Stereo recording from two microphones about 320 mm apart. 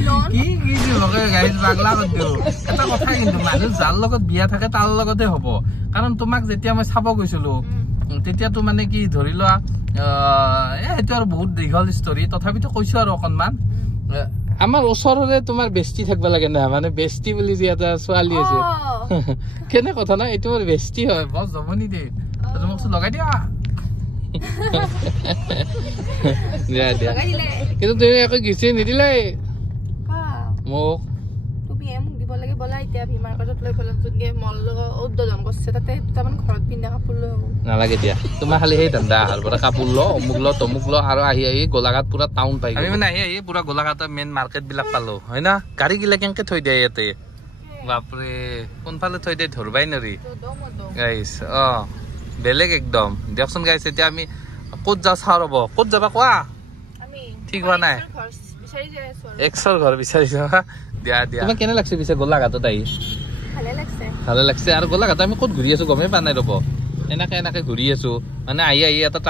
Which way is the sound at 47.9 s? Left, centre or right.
Centre.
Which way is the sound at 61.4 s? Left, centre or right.
Centre.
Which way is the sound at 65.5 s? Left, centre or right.
Centre.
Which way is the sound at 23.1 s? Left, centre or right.
Centre.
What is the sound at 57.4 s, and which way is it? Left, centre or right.
Speech, centre.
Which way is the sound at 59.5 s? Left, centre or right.
Centre.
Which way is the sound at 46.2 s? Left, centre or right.
Centre.